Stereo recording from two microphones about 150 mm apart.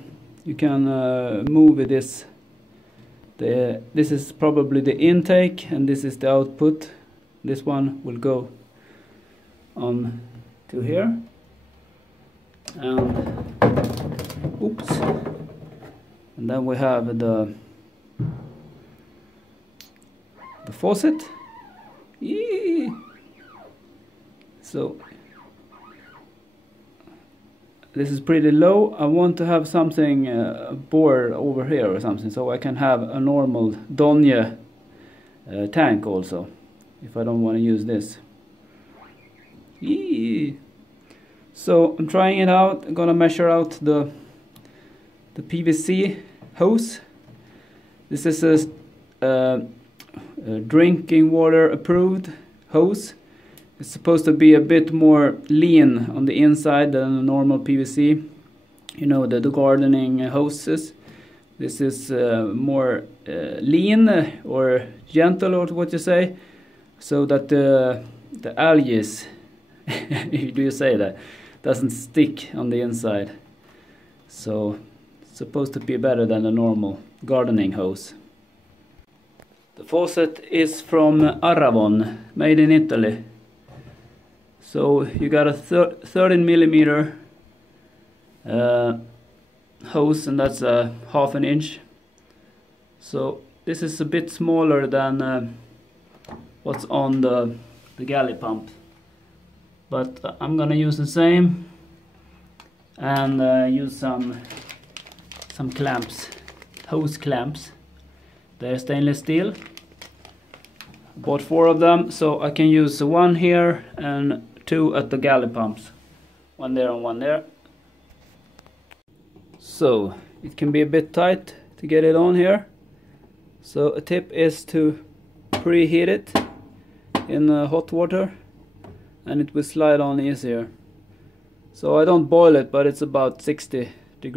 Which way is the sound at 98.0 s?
5° left (ahead or behind).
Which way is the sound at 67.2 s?
Centre (ahead or behind).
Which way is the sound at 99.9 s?
Centre (ahead or behind).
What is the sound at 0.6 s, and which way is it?
Speech, 5° right (ahead or behind).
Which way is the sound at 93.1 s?
5° right (ahead or behind).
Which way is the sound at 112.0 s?
Centre (ahead or behind).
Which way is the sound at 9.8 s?
10° right (ahead or behind).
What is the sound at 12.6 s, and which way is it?
Speech, 5° right (ahead or behind).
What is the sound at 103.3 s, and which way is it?
Speech, 10° right (ahead or behind).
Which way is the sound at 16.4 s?
Centre (ahead or behind).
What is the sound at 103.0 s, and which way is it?
Speech, 5° left (ahead or behind).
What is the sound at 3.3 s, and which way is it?
Speech, 5° right (ahead or behind).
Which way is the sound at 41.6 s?
5° right (ahead or behind).